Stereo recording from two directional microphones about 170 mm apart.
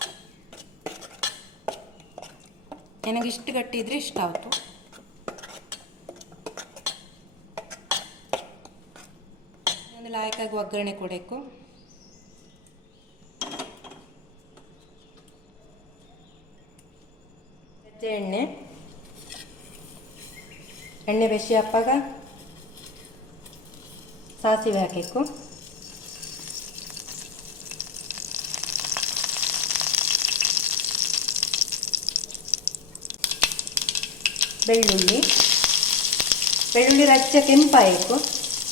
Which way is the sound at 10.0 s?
70° right (ahead or behind).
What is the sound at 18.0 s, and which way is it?
A woman's voice, 60° left (ahead or behind).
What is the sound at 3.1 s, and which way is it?
A woman's voice, 55° right (ahead or behind).